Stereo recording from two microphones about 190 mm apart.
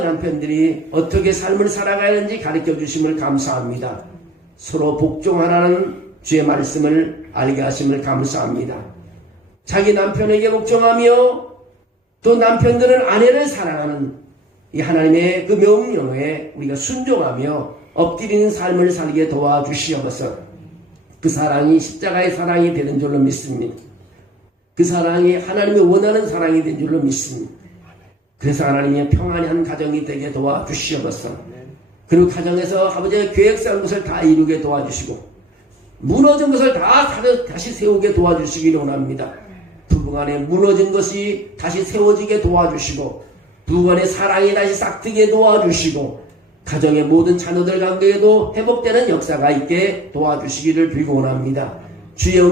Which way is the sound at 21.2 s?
55° right (ahead or behind).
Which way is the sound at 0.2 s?
55° right (ahead or behind).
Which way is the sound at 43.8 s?
55° right (ahead or behind).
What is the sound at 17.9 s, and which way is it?
A man's voice, 55° right (ahead or behind).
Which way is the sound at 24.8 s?
55° right (ahead or behind).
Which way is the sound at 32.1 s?
55° right (ahead or behind).